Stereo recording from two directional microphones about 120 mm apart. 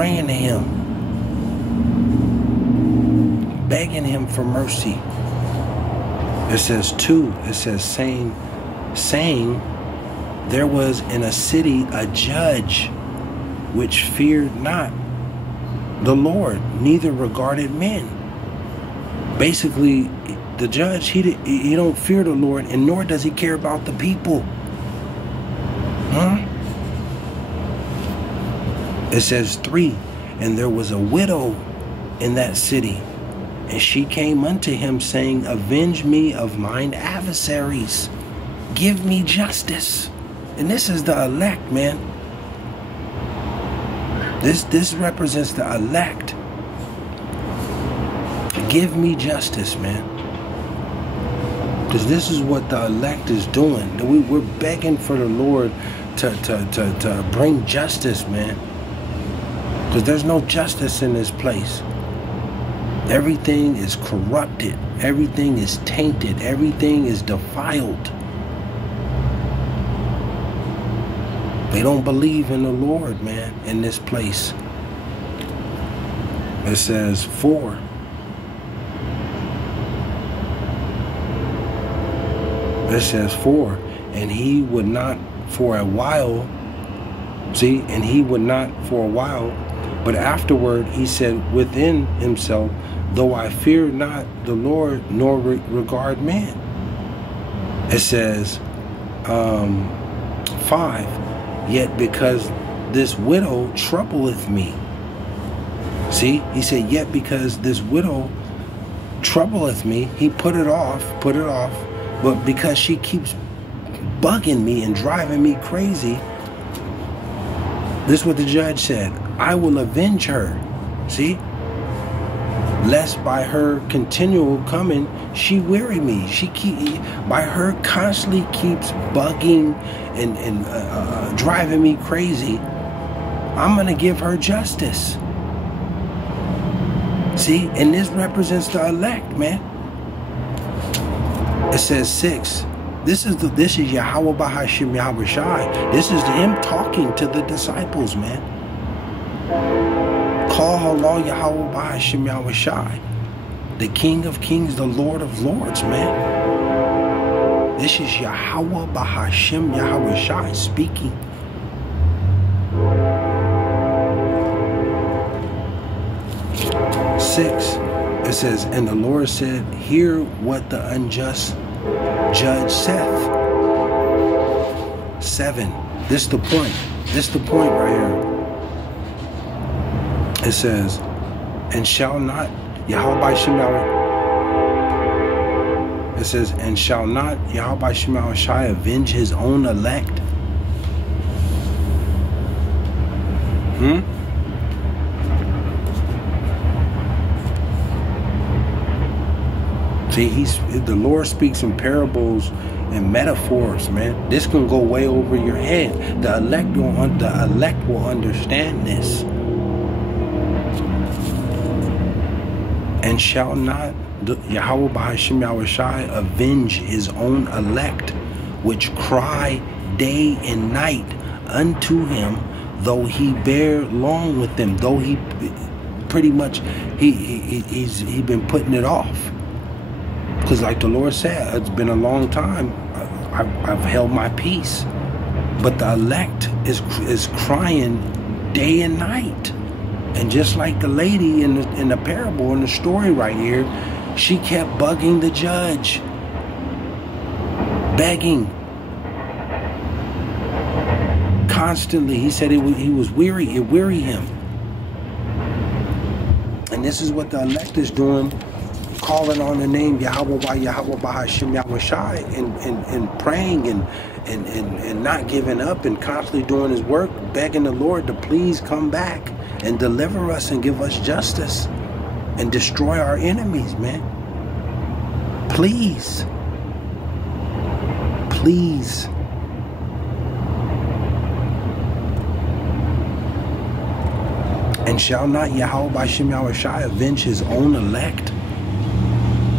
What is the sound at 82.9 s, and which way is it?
Speech, 20° left (ahead or behind).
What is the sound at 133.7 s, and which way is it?
Speech, 25° left (ahead or behind).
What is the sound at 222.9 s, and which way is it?
Speech, 25° left (ahead or behind).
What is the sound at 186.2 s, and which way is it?
Speech, 25° left (ahead or behind).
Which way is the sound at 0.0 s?
25° left (ahead or behind).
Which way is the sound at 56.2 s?
25° left (ahead or behind).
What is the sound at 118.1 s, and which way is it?
Speech, 25° left (ahead or behind).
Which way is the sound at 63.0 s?
25° left (ahead or behind).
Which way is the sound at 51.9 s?
25° left (ahead or behind).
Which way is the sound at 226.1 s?
20° left (ahead or behind).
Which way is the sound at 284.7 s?
20° left (ahead or behind).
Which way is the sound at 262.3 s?
25° left (ahead or behind).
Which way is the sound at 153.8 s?
25° left (ahead or behind).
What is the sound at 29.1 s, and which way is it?
Speech, 20° left (ahead or behind).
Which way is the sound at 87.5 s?
20° left (ahead or behind).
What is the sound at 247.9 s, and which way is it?
Speech, 20° left (ahead or behind).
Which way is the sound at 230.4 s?
25° left (ahead or behind).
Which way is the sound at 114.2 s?
25° left (ahead or behind).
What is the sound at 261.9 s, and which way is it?
Speech, 5° left (ahead or behind).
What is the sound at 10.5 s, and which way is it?
Speech, 20° left (ahead or behind).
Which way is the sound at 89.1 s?
20° left (ahead or behind).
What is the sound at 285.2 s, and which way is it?
Speech, 20° left (ahead or behind).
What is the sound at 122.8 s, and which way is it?
Speech, 25° left (ahead or behind).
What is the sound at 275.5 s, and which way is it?
Speech, 25° left (ahead or behind).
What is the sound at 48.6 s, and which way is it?
Speech, 25° left (ahead or behind).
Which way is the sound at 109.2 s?
25° left (ahead or behind).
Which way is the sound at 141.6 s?
25° left (ahead or behind).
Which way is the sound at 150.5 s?
25° left (ahead or behind).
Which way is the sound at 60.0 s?
25° left (ahead or behind).